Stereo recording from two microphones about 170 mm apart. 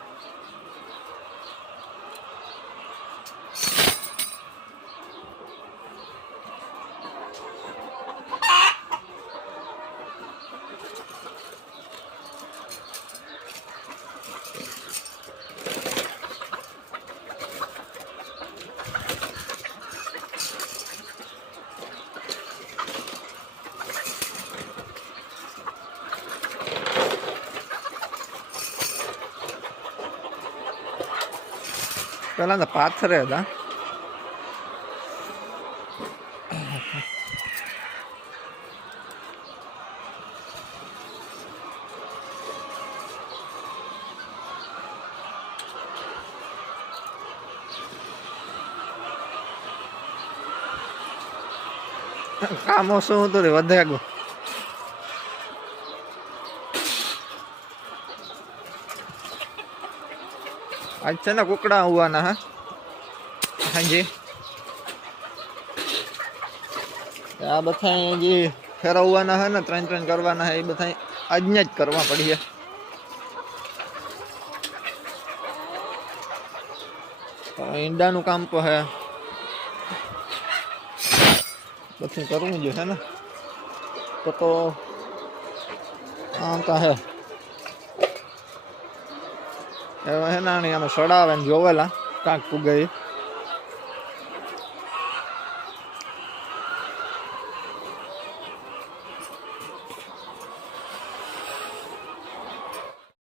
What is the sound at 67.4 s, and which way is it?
Speech, 30° left (ahead or behind).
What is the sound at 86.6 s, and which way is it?
Speech, 25° left (ahead or behind).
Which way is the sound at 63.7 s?
15° left (ahead or behind).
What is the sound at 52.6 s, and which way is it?
Speech, 15° left (ahead or behind).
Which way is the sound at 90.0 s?
15° left (ahead or behind).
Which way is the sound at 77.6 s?
35° left (ahead or behind).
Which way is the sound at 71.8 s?
5° left (ahead or behind).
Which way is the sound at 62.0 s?
20° left (ahead or behind).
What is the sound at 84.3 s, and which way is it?
Speech, 30° left (ahead or behind).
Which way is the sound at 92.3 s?
10° right (ahead or behind).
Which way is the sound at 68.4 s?
15° left (ahead or behind).